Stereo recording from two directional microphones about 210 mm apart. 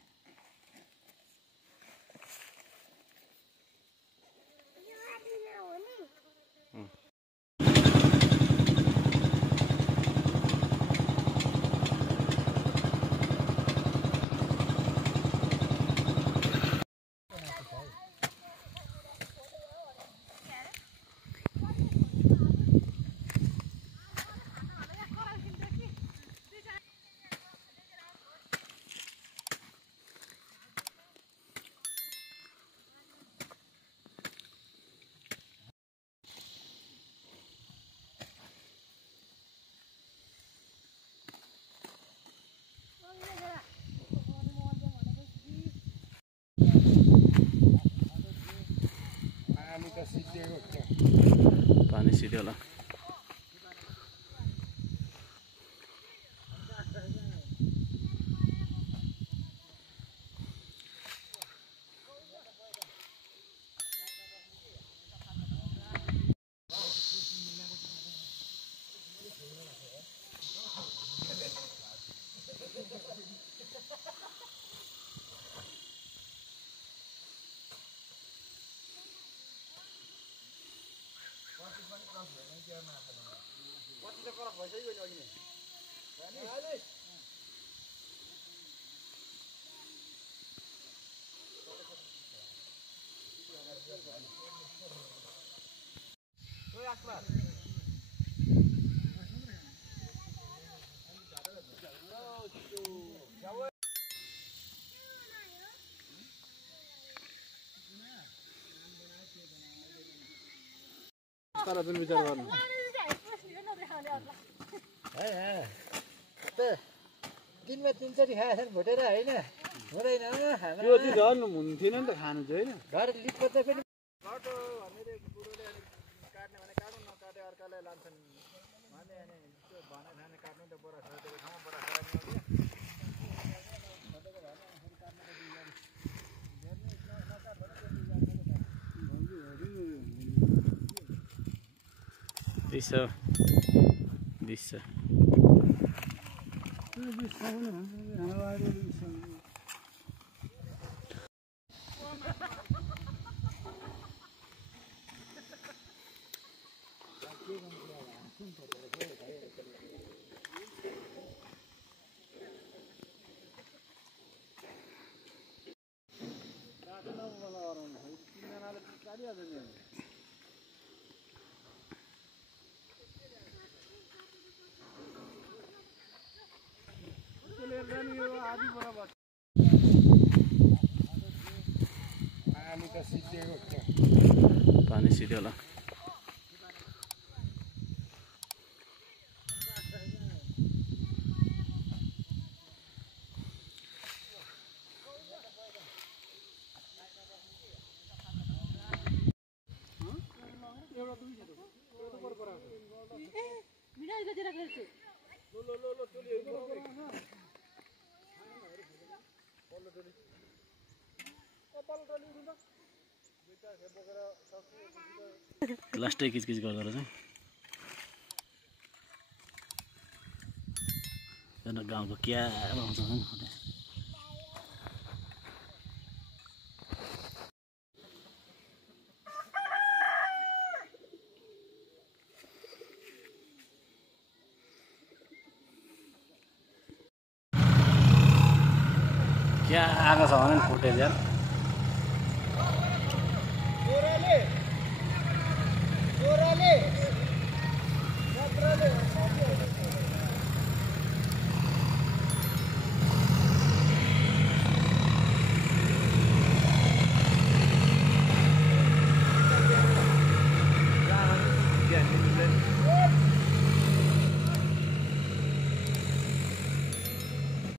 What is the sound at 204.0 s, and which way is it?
Speech, 35° left (ahead or behind).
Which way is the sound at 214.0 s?
35° left (ahead or behind).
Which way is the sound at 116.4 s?
50° right (ahead or behind).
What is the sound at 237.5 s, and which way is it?
Vehicle, 5° right (ahead or behind).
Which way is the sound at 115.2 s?
50° right (ahead or behind).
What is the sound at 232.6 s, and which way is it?
Bird, centre (ahead or behind).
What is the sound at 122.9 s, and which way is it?
Speech, 45° right (ahead or behind).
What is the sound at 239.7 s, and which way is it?
Speech, 5° left (ahead or behind).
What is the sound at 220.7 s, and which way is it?
Bicycle bell, centre (ahead or behind).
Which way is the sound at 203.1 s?
35° left (ahead or behind).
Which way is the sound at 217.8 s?
Centre (ahead or behind).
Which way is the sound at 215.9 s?
5° left (ahead or behind).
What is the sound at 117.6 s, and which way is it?
Speech, 45° right (ahead or behind).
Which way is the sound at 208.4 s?
40° left (ahead or behind).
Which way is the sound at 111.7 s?
20° left (ahead or behind).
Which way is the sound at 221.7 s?
15° left (ahead or behind).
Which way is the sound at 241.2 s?
15° right (ahead or behind).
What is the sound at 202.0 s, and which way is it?
Snake, 35° left (ahead or behind).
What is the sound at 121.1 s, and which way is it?
Speech, 25° left (ahead or behind).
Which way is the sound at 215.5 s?
15° right (ahead or behind).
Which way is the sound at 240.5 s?
15° right (ahead or behind).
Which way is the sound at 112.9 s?
20° right (ahead or behind).